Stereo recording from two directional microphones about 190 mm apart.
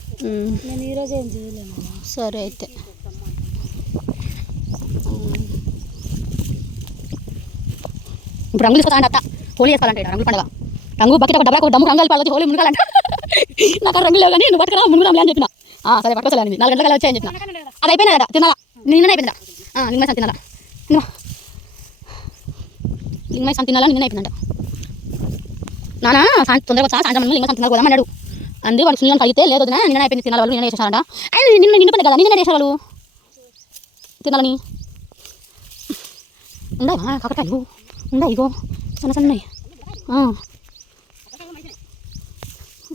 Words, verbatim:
నేను ఈరోజు ఏం చేయలేను. సరే అయితే ఇప్పుడు రంగులు తీసుకొస్తా అత్త. హోలీ వేసుకోవాలంటే రంగులు పండుగ రంగు బకెట్ ఒక డబ్బా దమ్ము రంగులు పడవచ్చు. హోలీ మునగాలంట. నాకు రంగులు లేవు కానీ నువ్వు పట్టుకురా మునుగుదాంలే అని చెప్పిన. సరే పట్టుకోసాలి. నాలుగు గంటల వచ్చాయని చెప్పిన. అది అయిపోయినా కదా తినాలా. నిన్ననే అయిపోయిందా నిన్న తినాలా. లింగమై సంత తినాలా నిన్న అయిపోయిందంట. నానా సాయంత్రం తొందరగా వచ్చా సాయంత్రం లింగ సంత తినాలి కూడా అన్నాడు. అందు వాళ్ళు సునీలను కలిగితే లేదు వదినా నిన్న అయిపోయింది తినాలి వాళ్ళు నిన్న చేశారంట. ఆయన నిన్న నిన్న పని కదా నిన్న చేసేవాళ్ళు తినాలని ఉందా కాకరకాయలు ఉందా ఇగో సన్న సన్నవి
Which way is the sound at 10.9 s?
35° left (ahead or behind).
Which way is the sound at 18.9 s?
40° left (ahead or behind).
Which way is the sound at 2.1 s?
15° left (ahead or behind).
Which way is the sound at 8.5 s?
45° left (ahead or behind).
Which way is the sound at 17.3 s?
45° left (ahead or behind).